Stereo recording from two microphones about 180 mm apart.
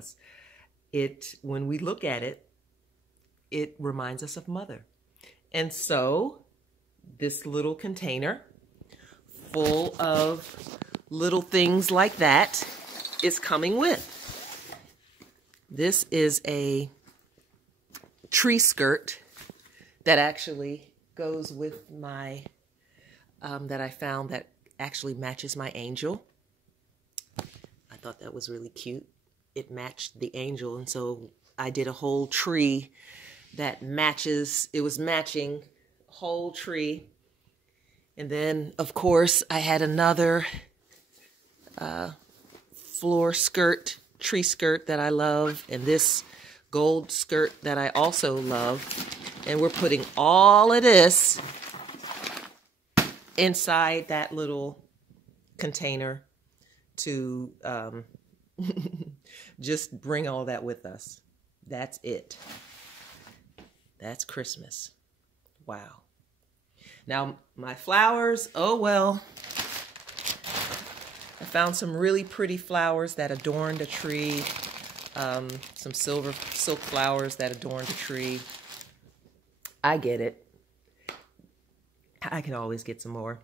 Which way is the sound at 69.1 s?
20° right (ahead or behind).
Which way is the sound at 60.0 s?
10° left (ahead or behind).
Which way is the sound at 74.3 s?
35° right (ahead or behind).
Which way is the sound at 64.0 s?
5° left (ahead or behind).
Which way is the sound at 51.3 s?
30° left (ahead or behind).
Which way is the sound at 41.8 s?
5° right (ahead or behind).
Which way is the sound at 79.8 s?
5° right (ahead or behind).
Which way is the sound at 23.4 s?
5° left (ahead or behind).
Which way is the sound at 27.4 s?
Centre (ahead or behind).